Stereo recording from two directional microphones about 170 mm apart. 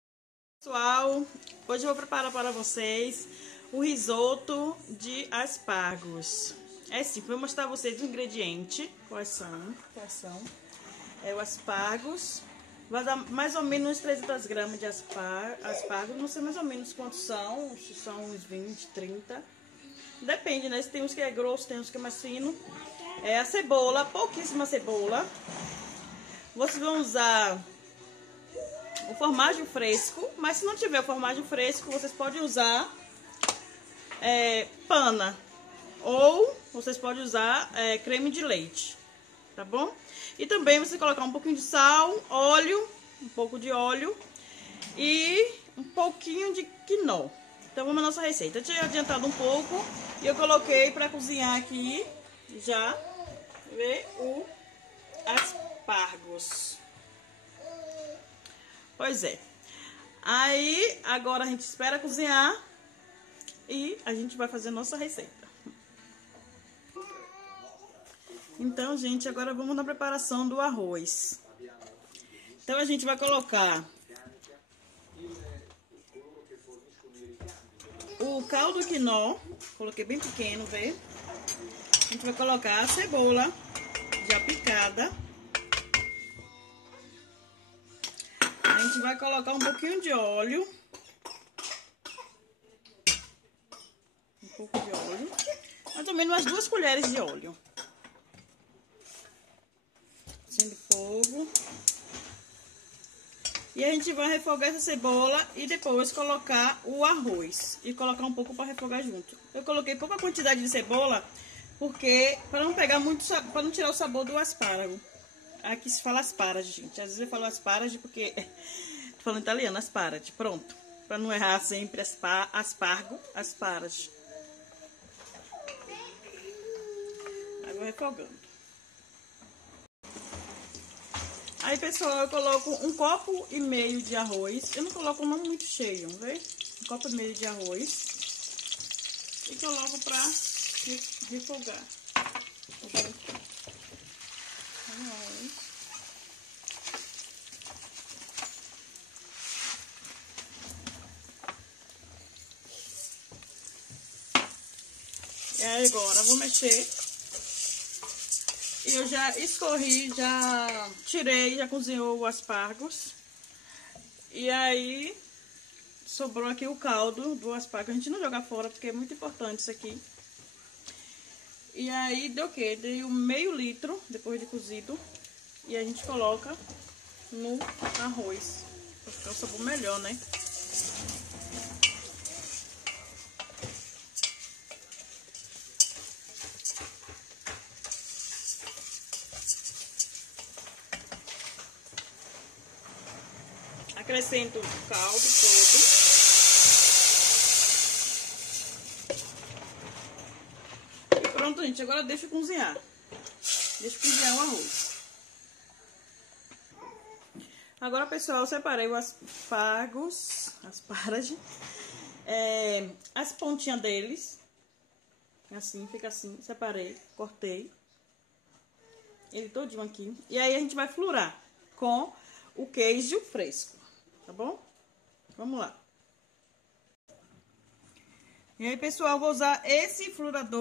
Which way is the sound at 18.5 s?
10° right (ahead or behind).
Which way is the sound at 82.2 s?
50° right (ahead or behind).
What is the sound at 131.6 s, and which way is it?
A woman's voice, 15° right (ahead or behind).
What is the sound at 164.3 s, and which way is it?
Speech, 5° right (ahead or behind).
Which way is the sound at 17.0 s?
5° right (ahead or behind).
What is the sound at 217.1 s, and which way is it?
Speech, 15° right (ahead or behind).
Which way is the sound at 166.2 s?
5° right (ahead or behind).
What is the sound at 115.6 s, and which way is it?
Speech, 45° right (ahead or behind).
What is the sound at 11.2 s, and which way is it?
Speech, 15° right (ahead or behind).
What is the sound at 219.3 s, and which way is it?
Speech, 30° right (ahead or behind).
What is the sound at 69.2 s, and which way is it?
Speech, 10° right (ahead or behind).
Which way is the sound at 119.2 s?
Centre (ahead or behind).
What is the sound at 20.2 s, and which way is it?
Speech, 10° right (ahead or behind).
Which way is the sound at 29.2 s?
5° right (ahead or behind).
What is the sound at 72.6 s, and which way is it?
Speech, 45° right (ahead or behind).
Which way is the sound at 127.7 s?
50° right (ahead or behind).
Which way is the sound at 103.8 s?
45° right (ahead or behind).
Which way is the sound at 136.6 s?
45° left (ahead or behind).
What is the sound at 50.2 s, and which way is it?
A woman's voice, 15° right (ahead or behind).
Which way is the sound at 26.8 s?
5° right (ahead or behind).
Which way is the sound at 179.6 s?
Centre (ahead or behind).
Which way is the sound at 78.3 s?
50° right (ahead or behind).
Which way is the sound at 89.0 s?
50° right (ahead or behind).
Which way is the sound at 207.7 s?
25° right (ahead or behind).